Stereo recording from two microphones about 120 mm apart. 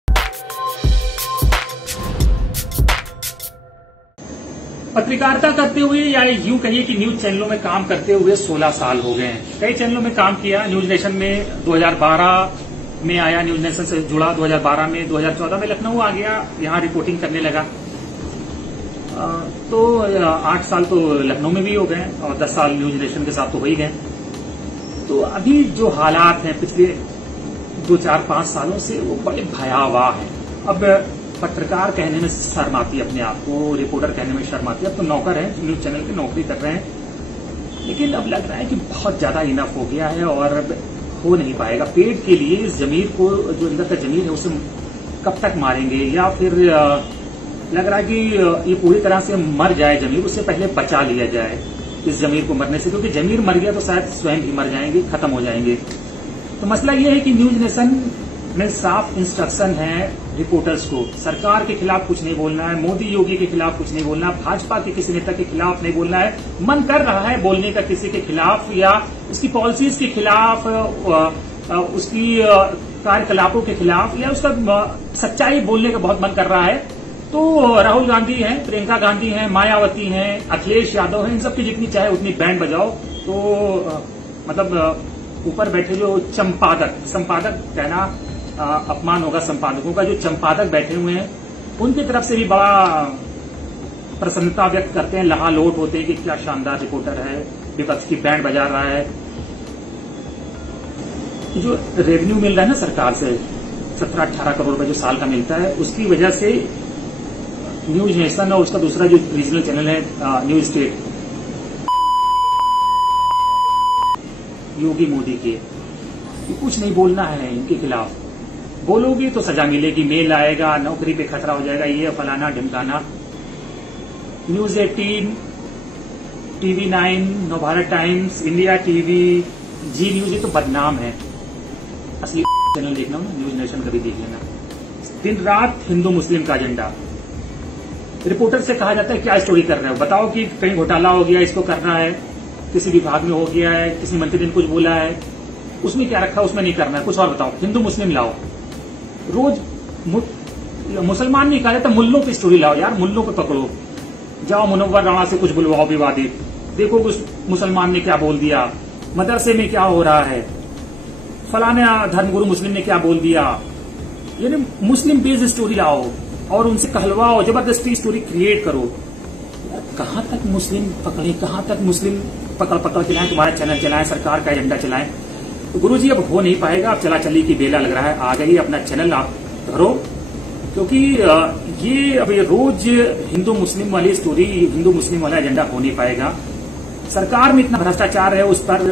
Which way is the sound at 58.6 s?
15° right (ahead or behind).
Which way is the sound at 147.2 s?
10° right (ahead or behind).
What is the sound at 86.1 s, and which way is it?
A man's voice, 20° right (ahead or behind).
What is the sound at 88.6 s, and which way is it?
A man's voice, 15° right (ahead or behind).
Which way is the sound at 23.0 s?
15° right (ahead or behind).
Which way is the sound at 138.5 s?
15° right (ahead or behind).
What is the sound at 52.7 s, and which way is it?
A man's voice, 15° right (ahead or behind).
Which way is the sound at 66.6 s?
20° right (ahead or behind).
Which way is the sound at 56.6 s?
20° right (ahead or behind).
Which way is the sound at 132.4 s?
Centre (ahead or behind).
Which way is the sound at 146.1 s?
15° right (ahead or behind).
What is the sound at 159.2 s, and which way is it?
A man's voice, 15° right (ahead or behind).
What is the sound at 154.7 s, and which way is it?
A man's voice, 15° right (ahead or behind).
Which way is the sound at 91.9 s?
15° right (ahead or behind).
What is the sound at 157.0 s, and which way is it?
A man's voice, 15° right (ahead or behind).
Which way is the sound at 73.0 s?
25° right (ahead or behind).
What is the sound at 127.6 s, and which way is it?
A man's voice, 20° right (ahead or behind).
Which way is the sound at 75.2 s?
15° right (ahead or behind).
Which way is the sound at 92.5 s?
Centre (ahead or behind).